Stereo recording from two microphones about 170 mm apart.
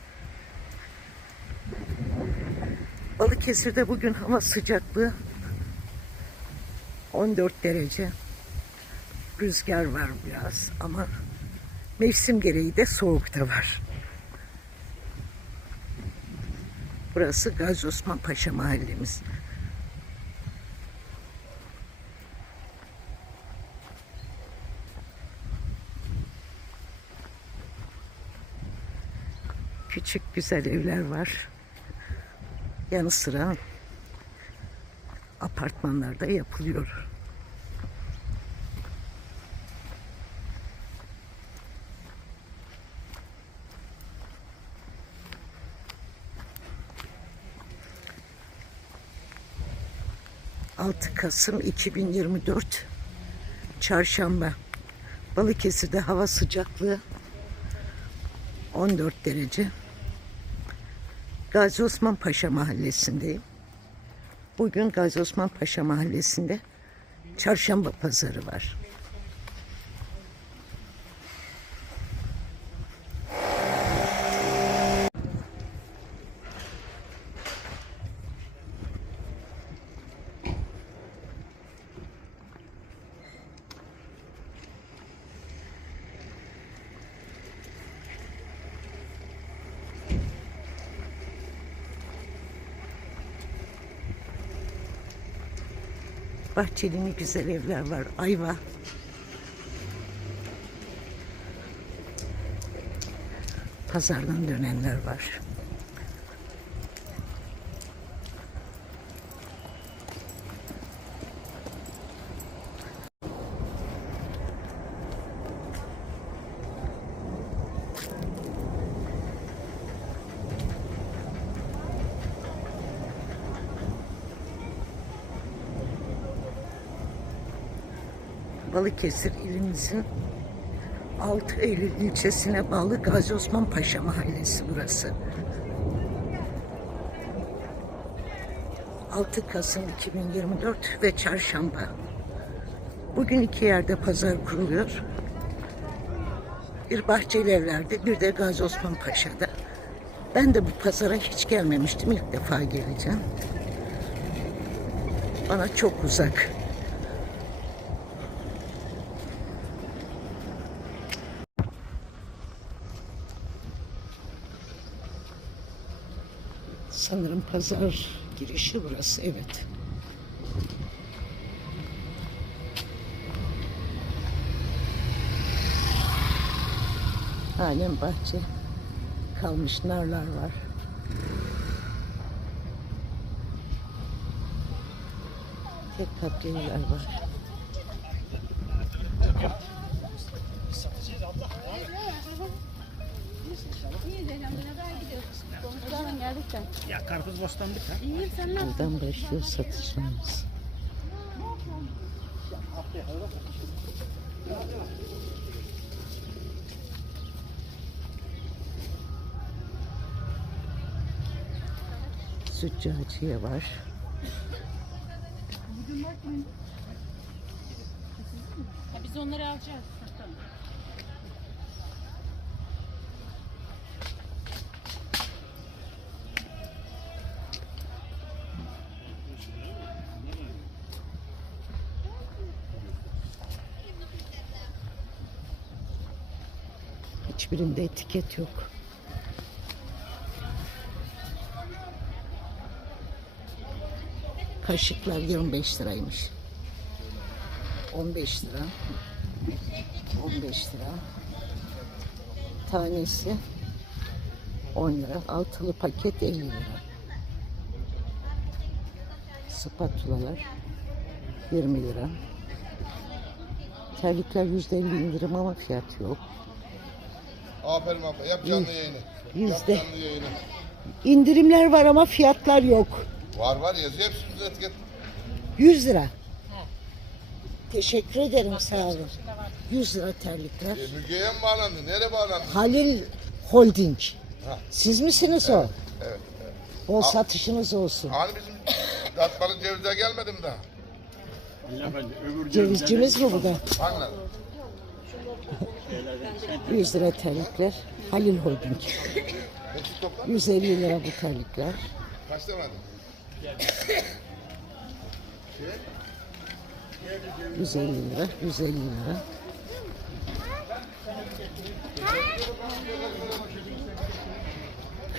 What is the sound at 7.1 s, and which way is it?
Speech, 10° right (ahead or behind).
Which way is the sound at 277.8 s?
40° right (ahead or behind).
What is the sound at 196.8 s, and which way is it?
Speech, 65° right (ahead or behind).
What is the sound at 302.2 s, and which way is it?
Speech, 65° right (ahead or behind).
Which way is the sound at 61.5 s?
20° right (ahead or behind).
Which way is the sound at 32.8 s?
15° right (ahead or behind).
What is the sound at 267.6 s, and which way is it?
A man's voice, 40° right (ahead or behind).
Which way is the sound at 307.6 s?
30° right (ahead or behind).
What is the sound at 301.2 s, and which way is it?
Speech, 25° right (ahead or behind).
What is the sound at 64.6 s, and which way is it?
Speech, 25° right (ahead or behind).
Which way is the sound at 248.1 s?
25° right (ahead or behind).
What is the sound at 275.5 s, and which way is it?
Speech, 50° right (ahead or behind).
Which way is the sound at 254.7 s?
25° right (ahead or behind).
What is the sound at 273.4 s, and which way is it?
Speech, 30° right (ahead or behind).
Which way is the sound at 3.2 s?
15° right (ahead or behind).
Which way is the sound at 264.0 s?
25° right (ahead or behind).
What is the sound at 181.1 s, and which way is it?
Vehicle, 80° right.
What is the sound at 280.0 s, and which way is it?
Speech, 25° right (ahead or behind).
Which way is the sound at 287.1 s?
35° right (ahead or behind).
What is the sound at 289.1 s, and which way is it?
A man's voice, 10° right (ahead or behind).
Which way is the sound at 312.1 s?
35° right (ahead or behind).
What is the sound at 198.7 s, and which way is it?
Speech, 40° right (ahead or behind).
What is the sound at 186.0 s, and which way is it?
Speech, 30° right (ahead or behind).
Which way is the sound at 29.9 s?
5° right (ahead or behind).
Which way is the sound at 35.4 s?
10° right (ahead or behind).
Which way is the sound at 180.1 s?
25° right (ahead or behind).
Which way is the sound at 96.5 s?
10° right (ahead or behind).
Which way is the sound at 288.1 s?
20° right (ahead or behind).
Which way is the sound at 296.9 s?
35° right (ahead or behind).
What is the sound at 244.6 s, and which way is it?
Speech, 40° right (ahead or behind).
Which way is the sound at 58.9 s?
20° right (ahead or behind).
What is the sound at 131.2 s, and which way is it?
Speech, 15° right (ahead or behind).